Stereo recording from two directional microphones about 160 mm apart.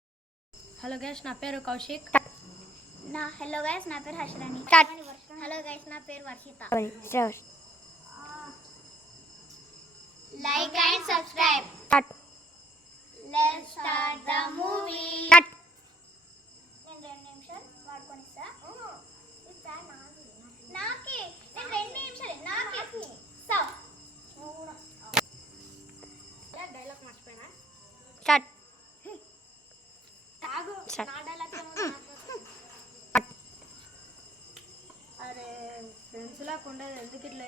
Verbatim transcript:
Hello guys, నా పేరు కౌశిక్. నా హలో గైస్, నా పేరు హర్షరాణి. హలో గైస్, నా పేరు Varshita. Like and subscribe. Let's start the movie. నేను రెండు నిమిషాలు వాడుకొనిస్తా. ఇస్తా నాకి నాకి నేను రెండు నిమిషాలు నాకి సో నువ్వు కూడా ఇలా డైలాగ్ మర్చిపోయినా. స్టార్ట్. ఆగు, నా డైలాగ్ ఏమో. అరే ఫ్రెండ్స్ లా ఉండేది ఎందుకు ఇట్లా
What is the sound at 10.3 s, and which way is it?
Child singing, centre (ahead or behind).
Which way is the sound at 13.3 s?
10° left (ahead or behind).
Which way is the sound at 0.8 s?
5° left (ahead or behind).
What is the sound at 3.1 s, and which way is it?
A woman's voice, 5° left (ahead or behind).